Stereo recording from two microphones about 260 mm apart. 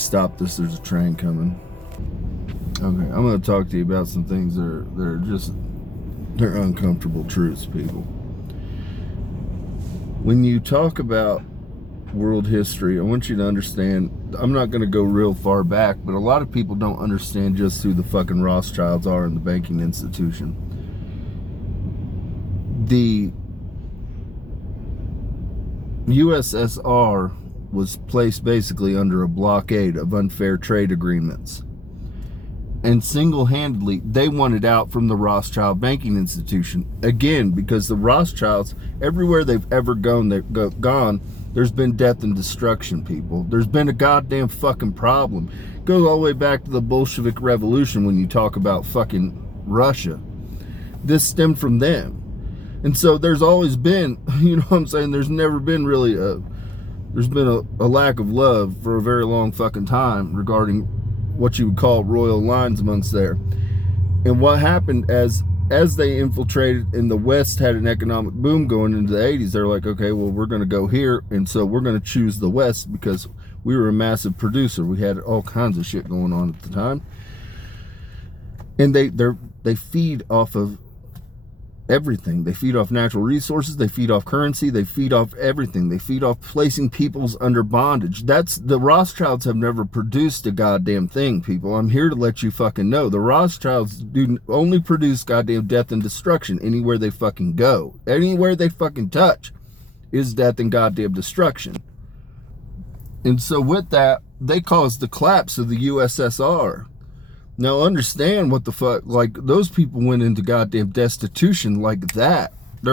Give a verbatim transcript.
Stop this, there's a train coming. Okay, I'm going to talk to you about some things that are, that are just, they're uncomfortable truths, people. When you talk about world history, I want you to understand, I'm not going to go real far back, but a lot of people don't understand just who the fucking Rothschilds are in the banking institution. The U S S R was placed basically under a blockade of unfair trade agreements. And single-handedly, they wanted out from the Rothschild banking institution. Again, because the Rothschilds, everywhere they've ever gone, they've go, gone, there's been death and destruction, people. There's been a goddamn fucking problem. It goes all the way back to the Bolshevik Revolution when you talk about fucking Russia. This stemmed from them. And so there's always been, you know what I'm saying, there's never been really a, there's been a, a lack of love for a very long fucking time regarding what you would call royal lines amongst there. And what happened as as they infiltrated and the West had an economic boom going into the eighties, they're like, okay, well, we're going to go here. And so we're going to choose the West because we were a massive producer. We had all kinds of shit going on at the time. And they they they feed off of everything. They feed off natural resources. They feed off currency. They feed off everything. They feed off placing peoples under bondage. That's, the Rothschilds have never produced a goddamn thing, people. I'm here to let you fucking know. The Rothschilds do only produce goddamn death and destruction anywhere they fucking go. Anywhere they fucking touch is death and goddamn destruction. And so with that, they caused the collapse of the U S S R. Now understand what the fuck, like those people went into goddamn destitution like that.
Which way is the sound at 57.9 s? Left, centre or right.
Centre.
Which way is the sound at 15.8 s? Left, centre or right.
Right.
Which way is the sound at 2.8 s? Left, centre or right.
Right.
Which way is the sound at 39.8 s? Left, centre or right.
Centre.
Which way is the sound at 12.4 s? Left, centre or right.
Centre.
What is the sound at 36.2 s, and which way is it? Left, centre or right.
Speech, centre.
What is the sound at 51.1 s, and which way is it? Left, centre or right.
Speech, centre.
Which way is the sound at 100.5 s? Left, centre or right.
Centre.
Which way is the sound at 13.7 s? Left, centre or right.
Right.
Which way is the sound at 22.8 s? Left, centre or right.
Centre.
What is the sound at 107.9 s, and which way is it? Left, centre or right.
Speech, centre.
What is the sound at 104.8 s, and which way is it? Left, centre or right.
Speech, centre.